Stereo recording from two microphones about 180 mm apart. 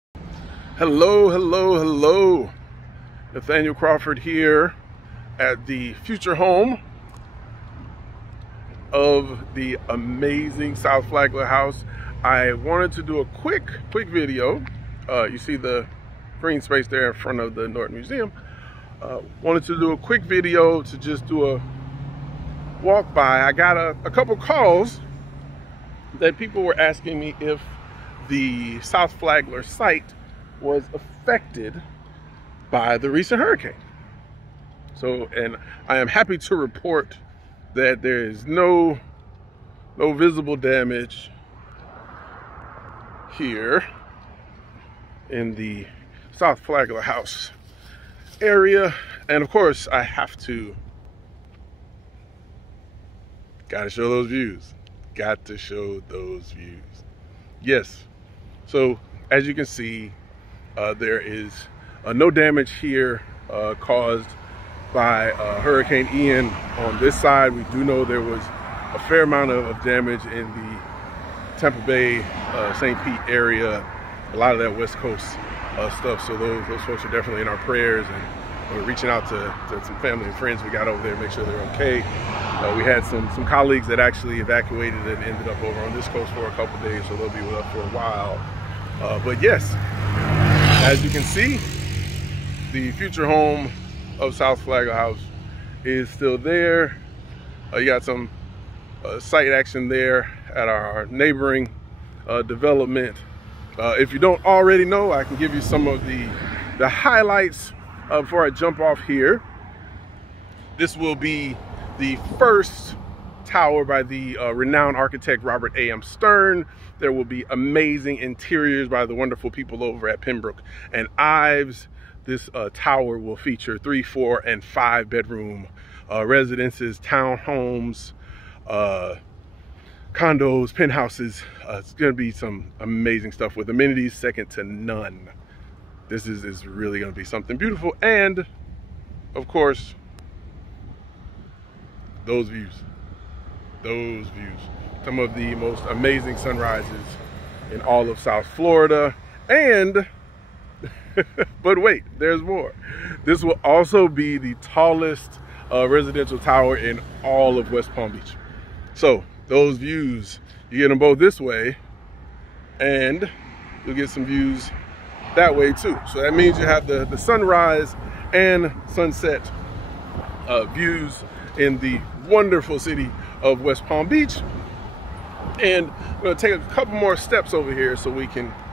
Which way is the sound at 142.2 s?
5° left (ahead or behind).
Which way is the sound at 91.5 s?
60° left (ahead or behind).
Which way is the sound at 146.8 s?
75° left (ahead or behind).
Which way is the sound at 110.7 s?
Centre (ahead or behind).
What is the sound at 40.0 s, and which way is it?
Speech, 5° left (ahead or behind).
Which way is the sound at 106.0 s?
35° right (ahead or behind).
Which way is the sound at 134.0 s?
5° left (ahead or behind).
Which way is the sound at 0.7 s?
5° left (ahead or behind).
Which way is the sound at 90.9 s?
60° left (ahead or behind).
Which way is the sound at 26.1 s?
Centre (ahead or behind).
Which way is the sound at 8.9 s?
10° left (ahead or behind).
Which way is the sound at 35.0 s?
10° left (ahead or behind).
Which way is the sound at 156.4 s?
5° left (ahead or behind).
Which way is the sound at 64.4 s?
55° left (ahead or behind).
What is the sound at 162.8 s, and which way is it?
Speech, centre (ahead or behind).